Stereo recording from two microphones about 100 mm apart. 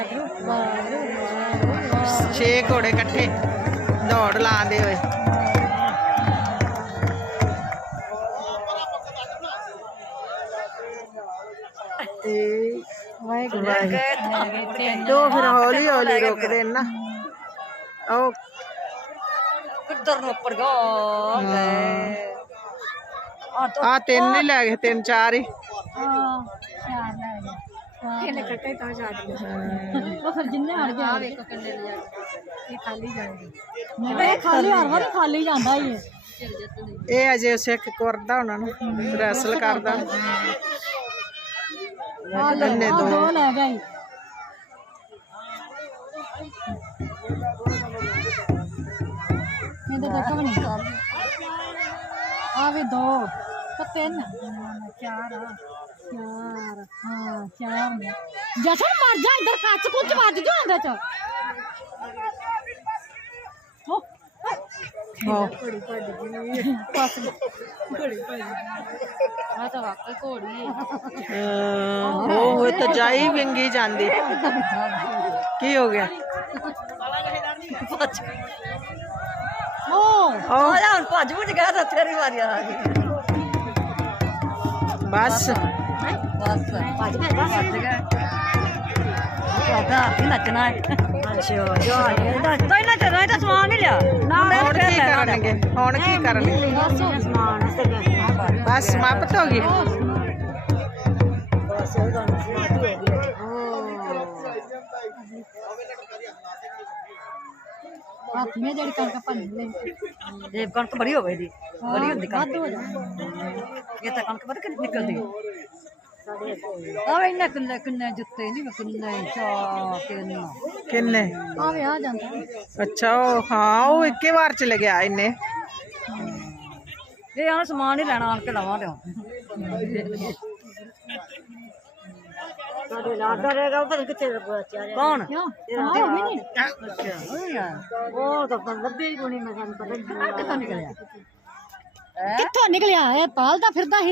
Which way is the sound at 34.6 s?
60° right (ahead or behind).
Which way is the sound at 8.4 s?
90° left.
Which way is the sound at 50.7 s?
90° left.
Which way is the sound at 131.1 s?
75° left (ahead or behind).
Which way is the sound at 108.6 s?
55° right (ahead or behind).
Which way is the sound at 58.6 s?
85° right.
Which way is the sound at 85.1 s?
Centre (ahead or behind).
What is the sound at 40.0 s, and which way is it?
Speech, 65° left (ahead or behind).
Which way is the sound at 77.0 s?
25° left (ahead or behind).